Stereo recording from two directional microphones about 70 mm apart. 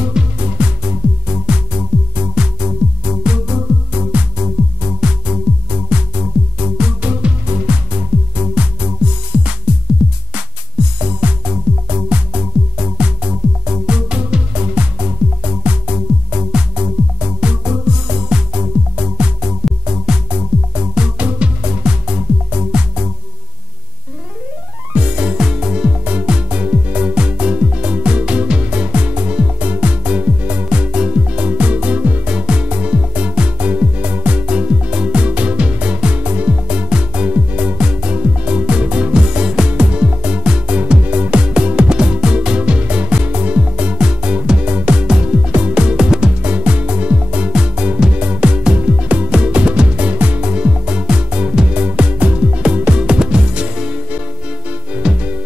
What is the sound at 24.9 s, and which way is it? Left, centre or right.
Music, centre.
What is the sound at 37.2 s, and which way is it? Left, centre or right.
Music, centre.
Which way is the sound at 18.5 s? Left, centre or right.
Centre.